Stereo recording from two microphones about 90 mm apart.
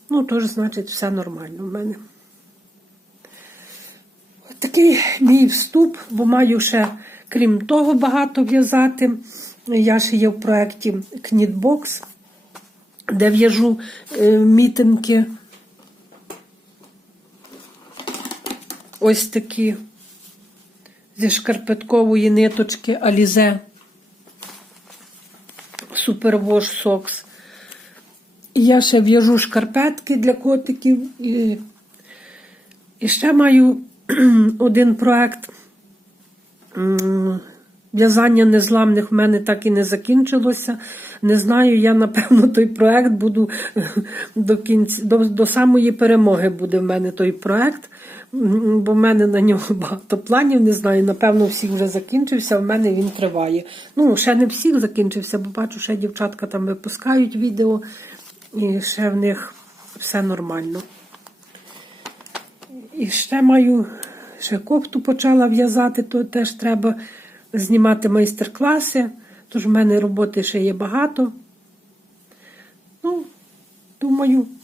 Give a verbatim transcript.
Ну, тож, значить, все нормально в мене. Ось такий мій вступ, бо маю ще, крім того, багато в'язати. Я ще є в проєкті Knitbox, де в'яжу е, мітинки. Ось такі зі шкарпеткової ниточки Alize Superwash Socks. І я ще в'яжу шкарпетки для котиків. І, і ще маю один проєкт в'язання незламних в мене так і не закінчилося. Не знаю, я, напевно, той проєкт буду до кінця, до, до самої перемоги буде в мене той проєкт, бо в мене на нього багато планів, не знаю, напевно, всіх вже закінчився, в мене він триває. Ну, ще не всіх закінчився, бо бачу, ще дівчатка там випускають відео, і ще в них все нормально. І ще маю, ще кофту почала в'язати, то теж треба знімати майстер-класи, тож в мене роботи ще є багато. Ну, думаю,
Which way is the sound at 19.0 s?
Centre (ahead or behind).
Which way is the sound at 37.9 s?
30° right (ahead or behind).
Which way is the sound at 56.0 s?
25° right (ahead or behind).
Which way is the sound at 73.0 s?
25° right (ahead or behind).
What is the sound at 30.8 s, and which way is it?
Speech, 45° right (ahead or behind).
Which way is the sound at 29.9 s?
35° right (ahead or behind).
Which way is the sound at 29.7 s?
25° right (ahead or behind).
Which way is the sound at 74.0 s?
25° right (ahead or behind).